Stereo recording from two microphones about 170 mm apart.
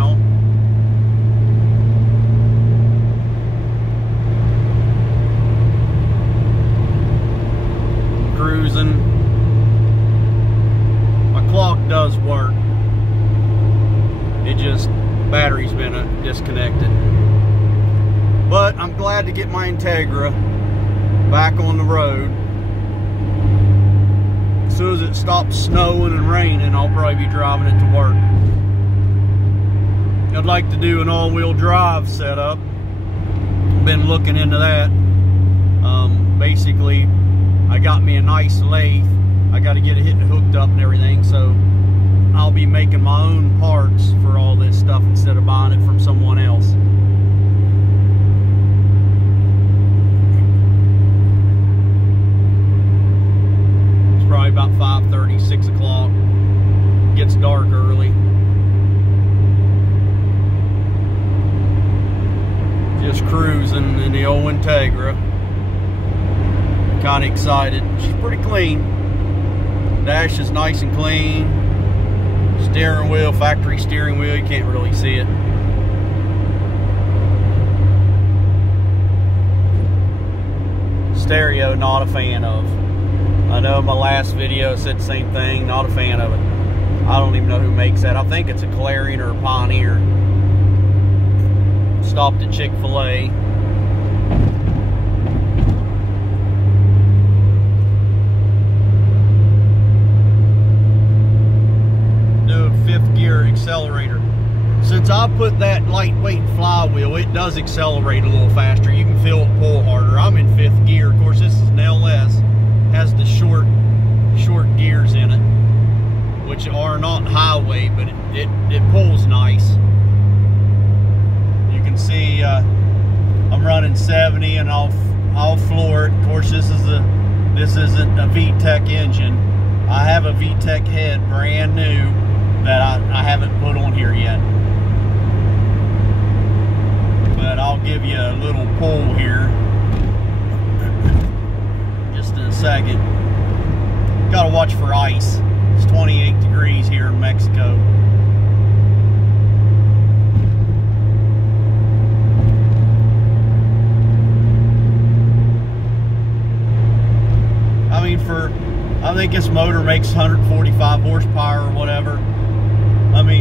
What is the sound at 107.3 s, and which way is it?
Speech, 5° right (ahead or behind).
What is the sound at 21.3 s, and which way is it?
Speech, 20° right (ahead or behind).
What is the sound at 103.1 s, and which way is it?
Vehicle, centre (ahead or behind).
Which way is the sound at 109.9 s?
5° right (ahead or behind).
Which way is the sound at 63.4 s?
10° right (ahead or behind).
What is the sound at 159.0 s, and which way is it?
Speech, centre (ahead or behind).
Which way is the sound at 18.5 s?
15° right (ahead or behind).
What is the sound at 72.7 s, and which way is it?
Speech, 5° right (ahead or behind).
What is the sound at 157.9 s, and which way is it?
Music, centre (ahead or behind).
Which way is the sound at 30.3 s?
10° right (ahead or behind).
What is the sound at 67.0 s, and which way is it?
Speech, 10° right (ahead or behind).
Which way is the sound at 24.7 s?
15° right (ahead or behind).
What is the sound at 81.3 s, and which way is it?
Speech, 20° right (ahead or behind).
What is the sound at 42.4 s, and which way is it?
Speech, 15° right (ahead or behind).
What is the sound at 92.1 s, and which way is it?
Speech, 5° right (ahead or behind).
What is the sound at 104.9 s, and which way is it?
Vehicle, 5° right (ahead or behind).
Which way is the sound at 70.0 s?
10° right (ahead or behind).